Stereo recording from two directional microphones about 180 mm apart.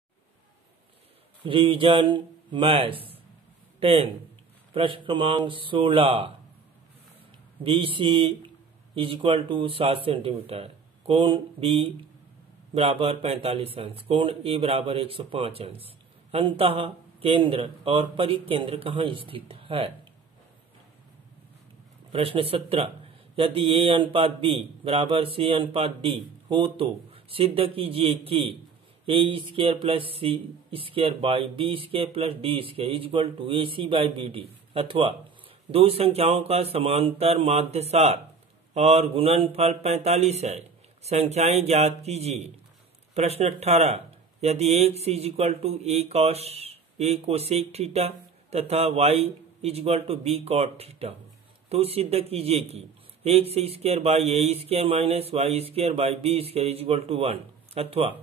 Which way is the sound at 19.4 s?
30° right (ahead or behind).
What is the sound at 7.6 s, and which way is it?
A man's voice, 30° right (ahead or behind).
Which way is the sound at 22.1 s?
30° right (ahead or behind).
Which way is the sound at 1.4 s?
25° right (ahead or behind).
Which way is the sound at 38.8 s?
35° right (ahead or behind).